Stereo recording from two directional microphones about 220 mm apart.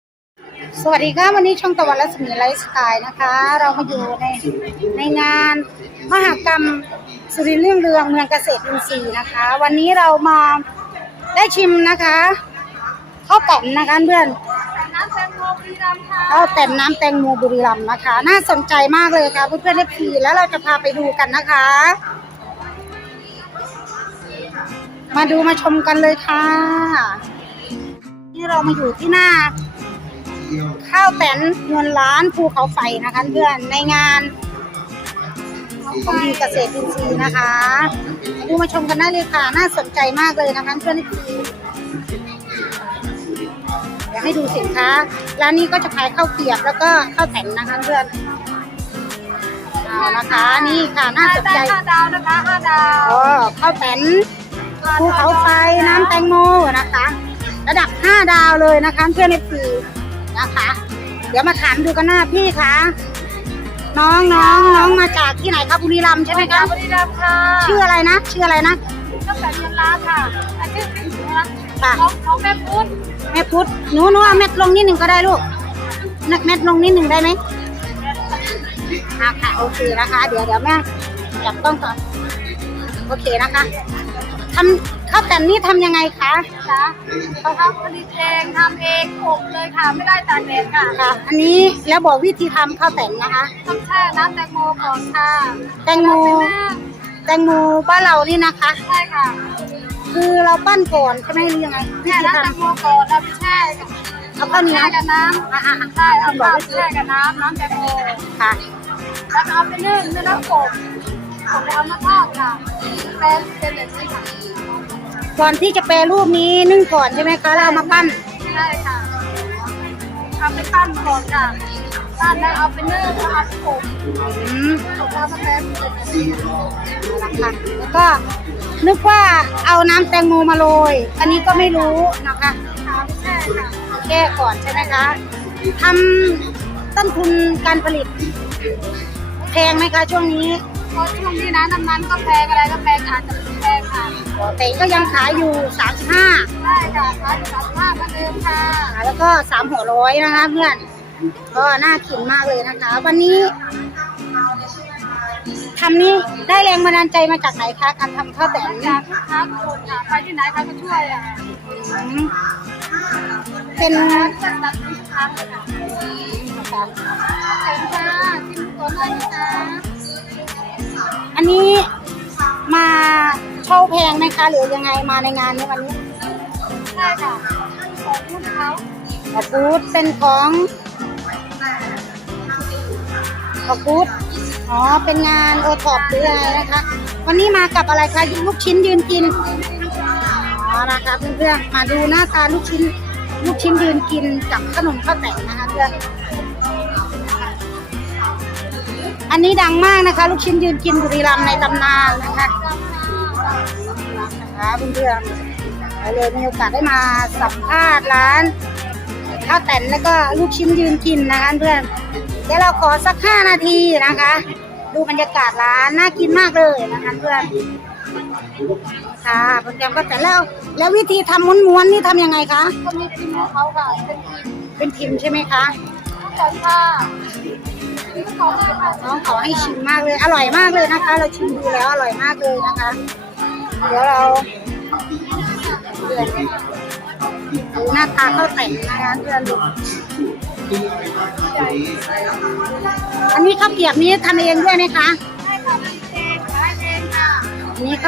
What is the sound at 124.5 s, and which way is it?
Speech, centre (ahead or behind).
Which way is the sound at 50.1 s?
Centre (ahead or behind).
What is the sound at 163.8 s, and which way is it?
Speech, 15° right (ahead or behind).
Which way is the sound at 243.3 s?
Centre (ahead or behind).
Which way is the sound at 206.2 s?
5° left (ahead or behind).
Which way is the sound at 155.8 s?
10° right (ahead or behind).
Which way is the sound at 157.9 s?
5° right (ahead or behind).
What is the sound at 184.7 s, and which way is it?
A child's voice, 15° right (ahead or behind).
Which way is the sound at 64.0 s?
10° left (ahead or behind).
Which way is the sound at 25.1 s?
Centre (ahead or behind).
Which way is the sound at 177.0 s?
5° right (ahead or behind).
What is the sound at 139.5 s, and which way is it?
Speech, 5° left (ahead or behind).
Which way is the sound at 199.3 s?
Centre (ahead or behind).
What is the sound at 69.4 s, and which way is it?
Speech, centre (ahead or behind).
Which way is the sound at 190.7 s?
10° left (ahead or behind).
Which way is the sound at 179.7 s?
15° right (ahead or behind).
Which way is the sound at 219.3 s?
10° left (ahead or behind).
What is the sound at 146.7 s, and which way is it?
A woman's voice, 10° right (ahead or behind).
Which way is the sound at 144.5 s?
5° left (ahead or behind).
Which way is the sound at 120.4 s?
5° right (ahead or behind).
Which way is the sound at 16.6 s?
Centre (ahead or behind).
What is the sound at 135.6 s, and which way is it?
Speech, centre (ahead or behind).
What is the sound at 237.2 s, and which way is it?
Speech, centre (ahead or behind).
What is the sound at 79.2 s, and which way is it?
Speech, centre (ahead or behind).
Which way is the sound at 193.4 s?
Centre (ahead or behind).